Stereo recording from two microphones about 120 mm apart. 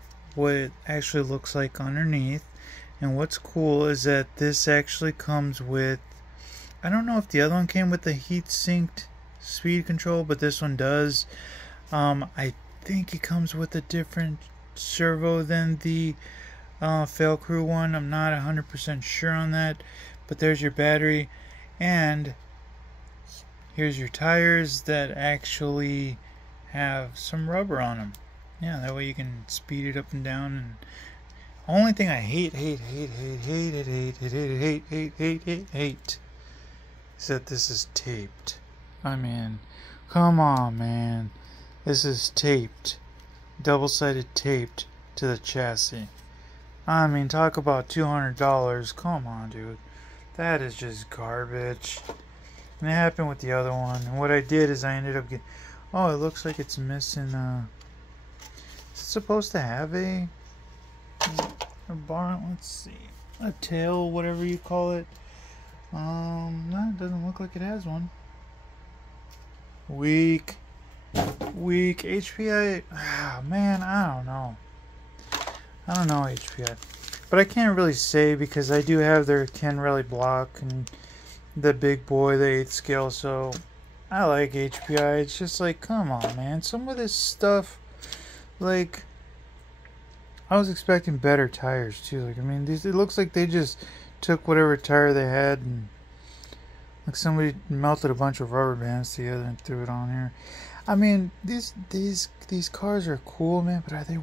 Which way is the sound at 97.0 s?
30° left (ahead or behind).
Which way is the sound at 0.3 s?
30° left (ahead or behind).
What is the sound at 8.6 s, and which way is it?
Speech, 15° left (ahead or behind).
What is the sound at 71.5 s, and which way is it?
Speech, 15° left (ahead or behind).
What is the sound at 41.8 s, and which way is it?
Speech, 35° left (ahead or behind).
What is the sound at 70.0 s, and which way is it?
Speech, 30° left (ahead or behind).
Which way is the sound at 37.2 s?
25° left (ahead or behind).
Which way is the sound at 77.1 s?
10° left (ahead or behind).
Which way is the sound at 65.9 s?
45° left (ahead or behind).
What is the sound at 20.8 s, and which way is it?
Speech, 15° left (ahead or behind).